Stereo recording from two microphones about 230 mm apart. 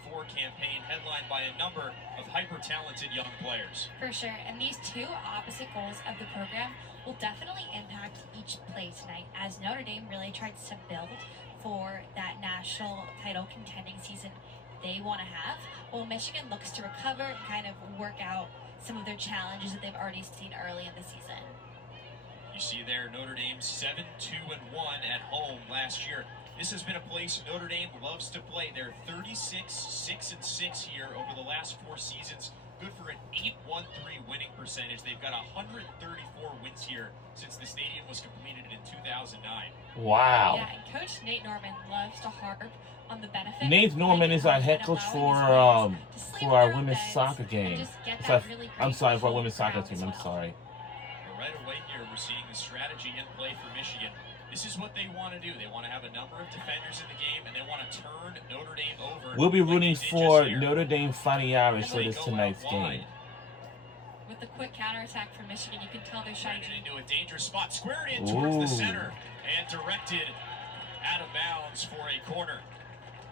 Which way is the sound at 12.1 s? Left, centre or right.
Centre.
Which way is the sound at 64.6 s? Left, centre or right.
Centre.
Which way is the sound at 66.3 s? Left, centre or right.
Centre.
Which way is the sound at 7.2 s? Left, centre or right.
Centre.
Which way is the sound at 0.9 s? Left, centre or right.
Centre.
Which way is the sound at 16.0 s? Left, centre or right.
Centre.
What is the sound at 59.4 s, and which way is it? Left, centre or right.
Speech, right.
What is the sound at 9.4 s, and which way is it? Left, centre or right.
A woman's voice, centre.